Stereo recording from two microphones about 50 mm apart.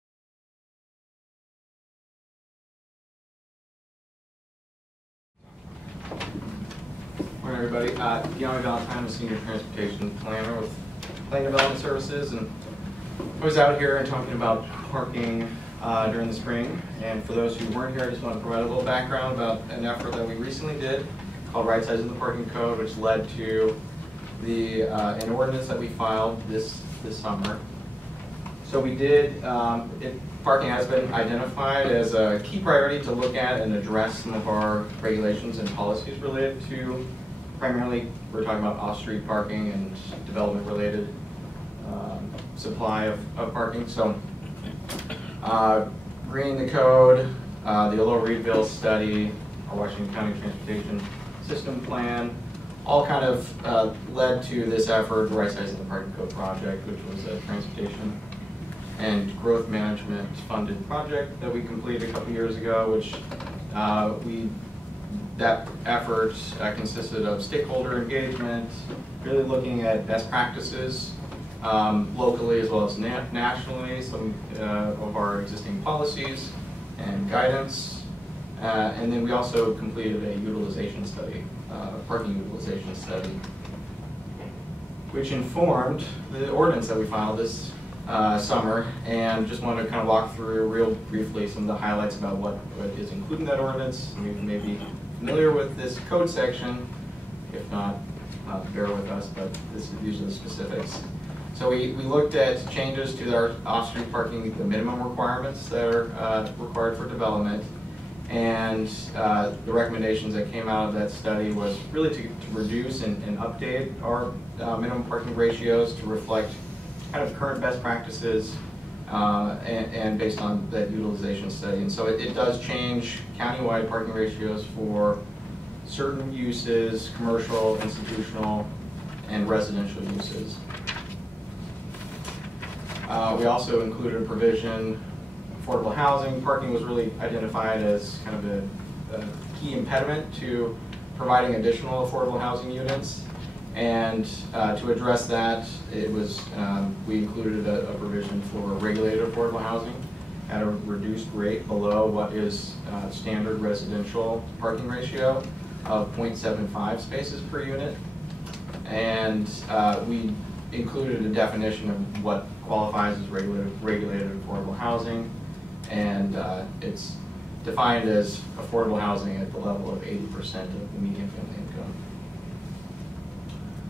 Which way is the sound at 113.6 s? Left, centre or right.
Centre.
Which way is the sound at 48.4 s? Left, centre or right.
Centre.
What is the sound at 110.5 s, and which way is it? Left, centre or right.
Speech, centre.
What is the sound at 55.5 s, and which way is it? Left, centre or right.
Speech, centre.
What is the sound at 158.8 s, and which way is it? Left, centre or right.
Speech, centre.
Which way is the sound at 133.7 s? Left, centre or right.
Centre.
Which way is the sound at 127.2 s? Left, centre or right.
Centre.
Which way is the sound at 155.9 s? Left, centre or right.
Right.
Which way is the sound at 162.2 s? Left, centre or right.
Centre.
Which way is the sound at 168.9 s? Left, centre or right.
Centre.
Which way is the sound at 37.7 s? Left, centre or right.
Centre.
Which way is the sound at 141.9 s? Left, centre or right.
Centre.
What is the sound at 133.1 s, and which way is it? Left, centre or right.
A man's voice, centre.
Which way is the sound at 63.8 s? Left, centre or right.
Centre.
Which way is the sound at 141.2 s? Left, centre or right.
Centre.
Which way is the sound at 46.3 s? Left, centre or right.
Centre.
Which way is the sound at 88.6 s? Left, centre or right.
Centre.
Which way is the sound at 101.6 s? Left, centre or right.
Centre.